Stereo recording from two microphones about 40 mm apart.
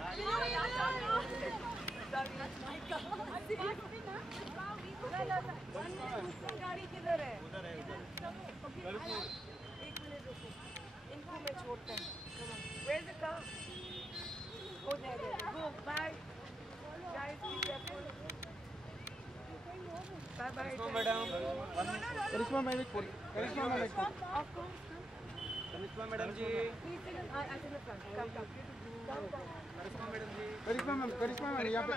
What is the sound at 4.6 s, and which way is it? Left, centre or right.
Speech, centre.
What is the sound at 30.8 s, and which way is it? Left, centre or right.
Speech, left.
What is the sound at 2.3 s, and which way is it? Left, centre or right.
Speech, centre.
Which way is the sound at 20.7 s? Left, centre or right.
Right.